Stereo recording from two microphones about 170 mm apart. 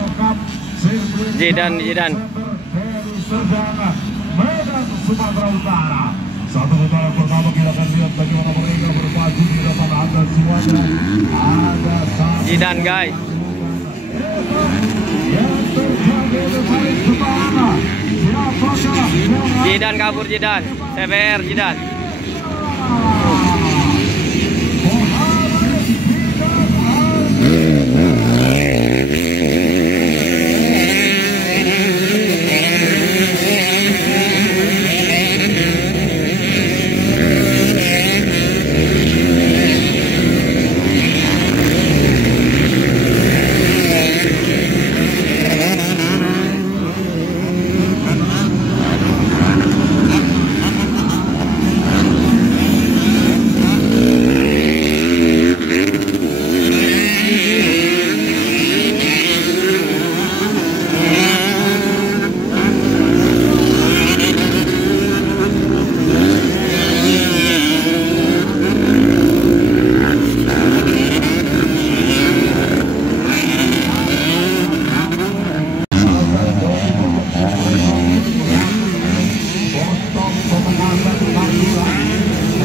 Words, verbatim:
Zidan, Zidan. Medan Sumatera Utara. Satu putaran pertama kita akan lihat bagaimana mereka berpacu di depan Anda semuanya. Ada Zidan guys. Zidan kabur Zidan. T B R Zidan.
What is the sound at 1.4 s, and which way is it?
Speech, 5° left (ahead or behind).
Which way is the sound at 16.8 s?
90° left.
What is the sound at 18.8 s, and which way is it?
Speech, 85° left.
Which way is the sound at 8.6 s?
70° left (ahead or behind).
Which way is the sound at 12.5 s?
5° left (ahead or behind).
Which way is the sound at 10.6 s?
30° left (ahead or behind).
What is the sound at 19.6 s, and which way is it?
Speech, 5° left (ahead or behind).